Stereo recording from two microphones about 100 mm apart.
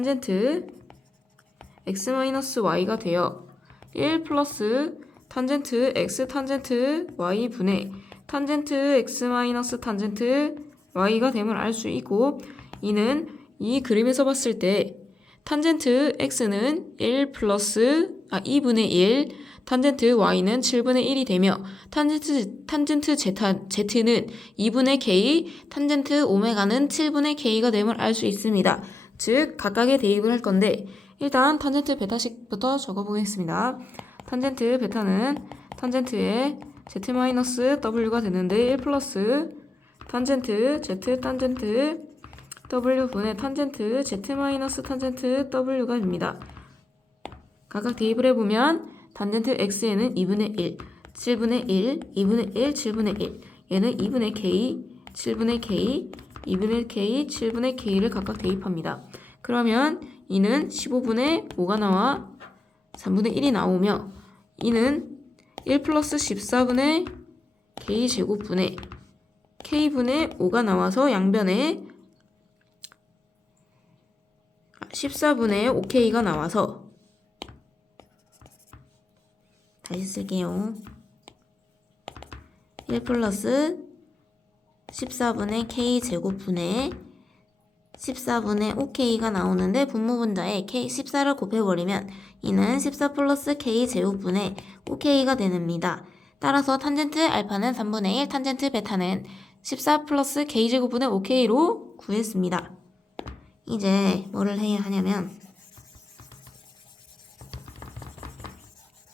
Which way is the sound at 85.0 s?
5° left (ahead or behind).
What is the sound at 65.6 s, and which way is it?
Speech, 5° right (ahead or behind).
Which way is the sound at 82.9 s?
5° right (ahead or behind).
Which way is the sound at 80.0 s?
10° right (ahead or behind).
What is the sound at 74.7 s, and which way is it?
Speech, centre (ahead or behind).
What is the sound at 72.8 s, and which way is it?
Chewing, 10° right (ahead or behind).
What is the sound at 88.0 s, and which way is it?
A woman's voice, centre (ahead or behind).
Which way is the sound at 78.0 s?
35° left (ahead or behind).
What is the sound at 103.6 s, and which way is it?
A woman's voice, 5° right (ahead or behind).